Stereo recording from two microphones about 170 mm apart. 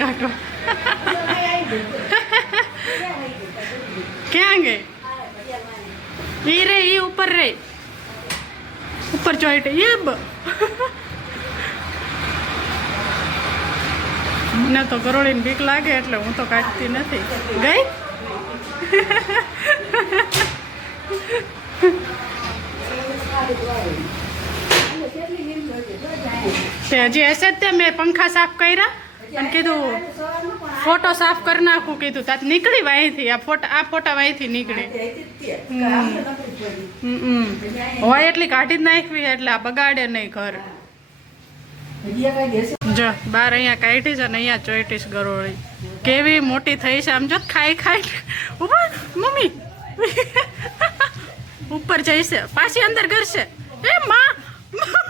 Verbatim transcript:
ક્યાં ગઈ? ઈ રે ઈ ઉપર રે ઉપર ચોઈટ યબ મને તો ગરોળીને બીક લાગે એટલે હું તો કાઢતી નથી. ગઈ હજી હશે જ તે મેં પંખા સાફ કર્યા અને કીધું ફોટો સાફ કરી નાખું કીધું તાત નીકળી વાંહીથી આ ફોટા આ ફોટા વાંહીથી નીકળી હોય એટલી કાઢી જ નાખવી એટલે આ બગાડે નહીં ઘર. જો બાર અહીંયા કાઢી છે ને અહીંયા ચોઈટીસ ગરોળી કેવી મોટી થઈ છે આમ જો ખાઈ ખાઈ ઉપર મમ્મી ઉપર જઈશે પાછી અંદર કરશે એ માં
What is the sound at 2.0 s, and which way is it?
Chuckle, 5° left (ahead or behind).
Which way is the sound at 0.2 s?
Centre (ahead or behind).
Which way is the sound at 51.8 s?
10° left (ahead or behind).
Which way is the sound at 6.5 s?
10° left (ahead or behind).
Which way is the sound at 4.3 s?
10° left (ahead or behind).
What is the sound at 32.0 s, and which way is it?
A woman's voice, 5° left (ahead or behind).